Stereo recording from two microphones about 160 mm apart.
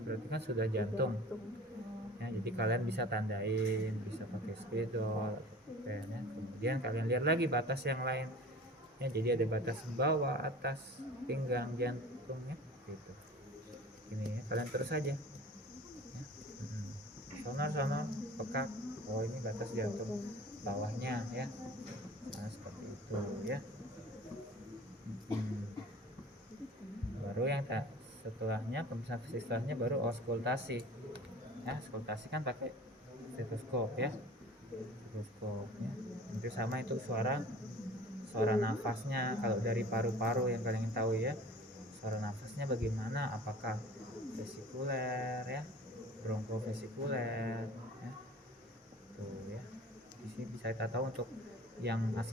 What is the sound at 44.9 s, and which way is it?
Speech, 80° right.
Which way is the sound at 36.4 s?
90° right.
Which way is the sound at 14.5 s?
90° right.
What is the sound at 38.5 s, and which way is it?
Speech, 90° right.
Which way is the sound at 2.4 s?
90° right.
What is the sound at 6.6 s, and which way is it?
Speech, 90° right.